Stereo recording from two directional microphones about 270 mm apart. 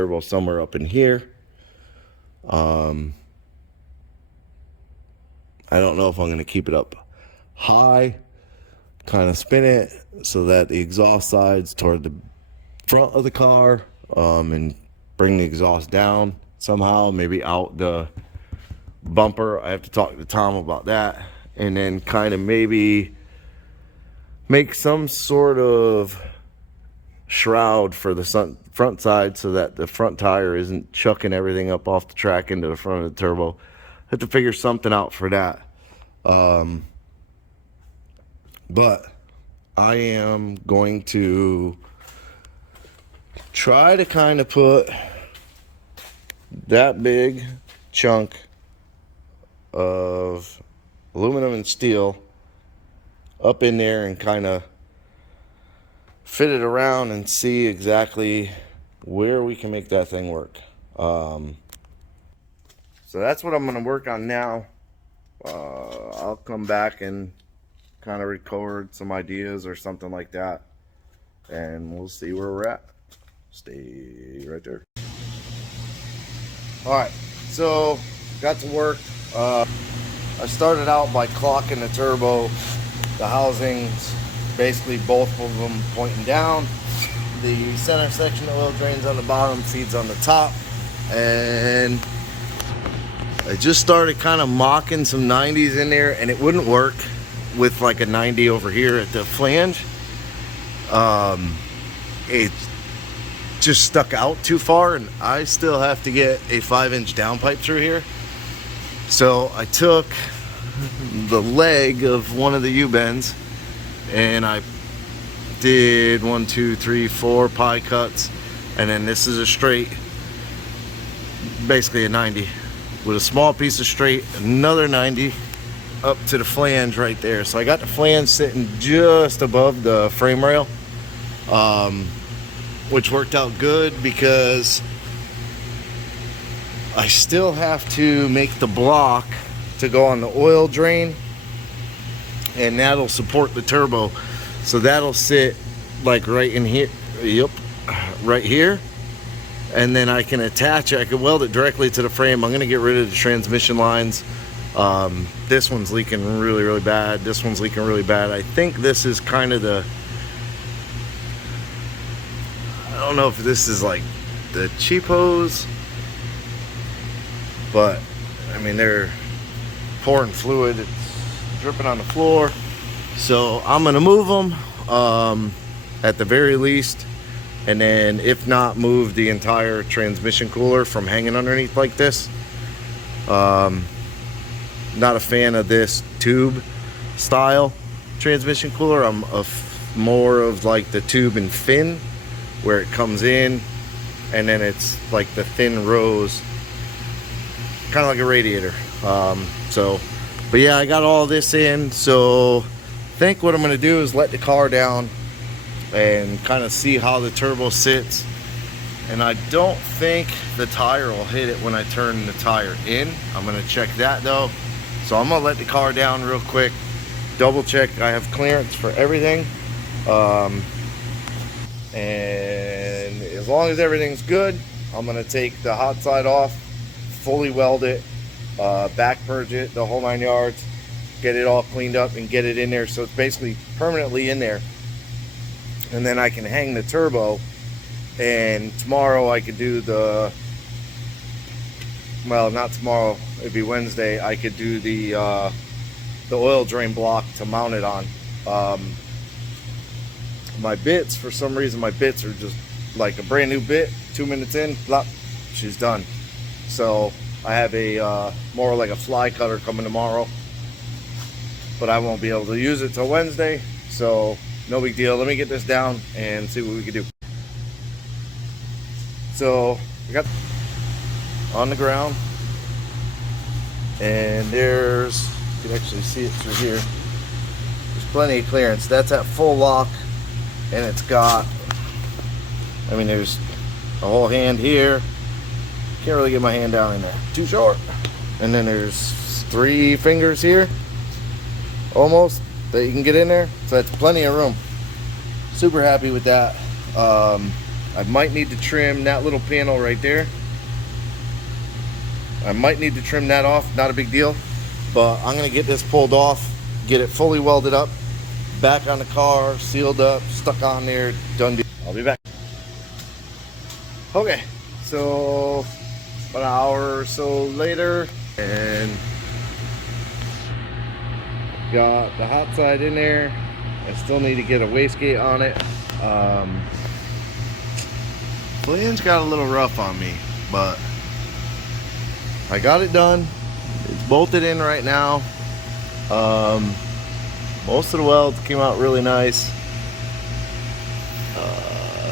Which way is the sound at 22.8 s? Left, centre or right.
Centre.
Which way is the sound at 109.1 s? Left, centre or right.
Centre.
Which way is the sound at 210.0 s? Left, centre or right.
Centre.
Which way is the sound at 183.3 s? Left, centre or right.
Centre.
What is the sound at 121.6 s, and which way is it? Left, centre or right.
Speech, centre.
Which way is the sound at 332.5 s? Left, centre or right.
Centre.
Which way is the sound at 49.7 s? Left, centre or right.
Centre.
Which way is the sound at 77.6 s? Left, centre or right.
Centre.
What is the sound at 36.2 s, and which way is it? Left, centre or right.
Speech, right.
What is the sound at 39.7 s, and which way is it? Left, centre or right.
Speech, right.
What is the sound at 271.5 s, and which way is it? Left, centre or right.
Speech, centre.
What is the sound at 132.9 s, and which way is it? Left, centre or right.
Speech, right.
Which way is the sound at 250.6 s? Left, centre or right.
Centre.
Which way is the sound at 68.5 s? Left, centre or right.
Centre.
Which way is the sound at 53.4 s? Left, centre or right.
Right.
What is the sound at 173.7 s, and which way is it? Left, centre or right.
Speech, centre.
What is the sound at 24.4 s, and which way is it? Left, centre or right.
Speech, centre.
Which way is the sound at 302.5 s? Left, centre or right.
Centre.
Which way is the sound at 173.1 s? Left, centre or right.
Right.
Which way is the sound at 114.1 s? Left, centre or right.
Centre.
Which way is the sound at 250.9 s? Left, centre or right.
Centre.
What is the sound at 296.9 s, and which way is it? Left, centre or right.
Speech, right.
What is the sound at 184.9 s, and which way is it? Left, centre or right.
Speech, centre.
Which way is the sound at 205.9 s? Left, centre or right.
Centre.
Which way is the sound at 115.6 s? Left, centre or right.
Centre.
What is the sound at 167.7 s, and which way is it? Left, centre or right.
Speech, centre.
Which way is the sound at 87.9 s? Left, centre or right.
Centre.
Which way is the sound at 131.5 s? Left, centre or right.
Right.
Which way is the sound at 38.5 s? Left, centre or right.
Right.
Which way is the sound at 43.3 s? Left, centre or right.
Right.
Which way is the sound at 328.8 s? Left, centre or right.
Centre.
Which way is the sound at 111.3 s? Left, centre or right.
Centre.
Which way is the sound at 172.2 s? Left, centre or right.
Centre.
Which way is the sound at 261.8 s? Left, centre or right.
Centre.